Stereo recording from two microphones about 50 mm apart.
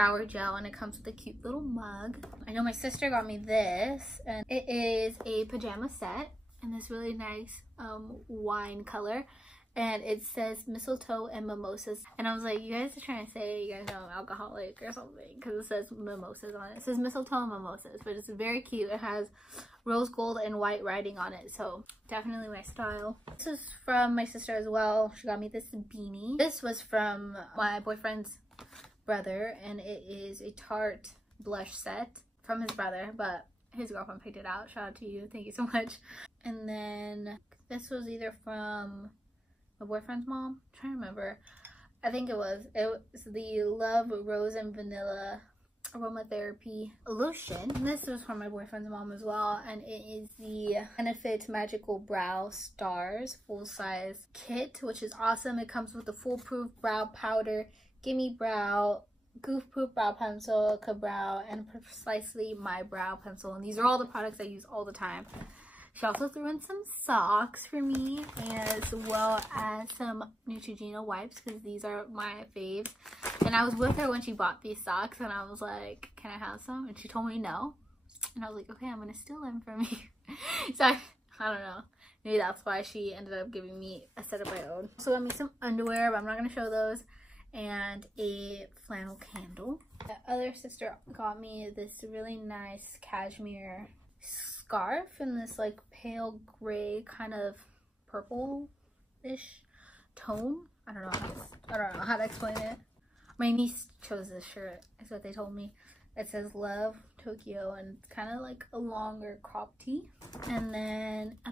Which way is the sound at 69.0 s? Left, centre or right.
Right.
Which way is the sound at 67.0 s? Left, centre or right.
Right.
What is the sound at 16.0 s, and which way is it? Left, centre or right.
A woman's voice, centre.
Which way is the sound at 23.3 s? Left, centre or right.
Right.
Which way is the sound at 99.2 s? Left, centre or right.
Right.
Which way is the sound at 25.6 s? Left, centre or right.
Right.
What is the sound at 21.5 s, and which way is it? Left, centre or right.
Speech, right.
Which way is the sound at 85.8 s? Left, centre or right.
Centre.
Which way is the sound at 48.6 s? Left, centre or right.
Centre.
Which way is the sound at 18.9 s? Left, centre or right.
Centre.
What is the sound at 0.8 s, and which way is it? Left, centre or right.
A woman's voice, centre.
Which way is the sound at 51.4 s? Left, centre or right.
Centre.